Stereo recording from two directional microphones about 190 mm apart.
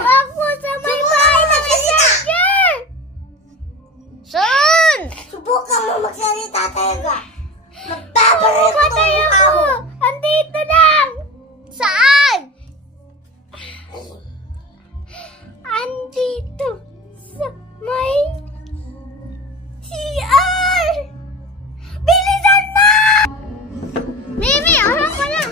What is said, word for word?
Aku sama Ibu Aisyah Charger. Sun! Subukan mo magsalita talaga. Magpapalit ko tayo mo. Andito lang. Saan? Andito sa may C R. Bilisan mo! Mimi, ano ka na?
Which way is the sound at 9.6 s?
5° left (ahead or behind).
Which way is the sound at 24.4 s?
10° left (ahead or behind).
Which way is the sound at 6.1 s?
35° left (ahead or behind).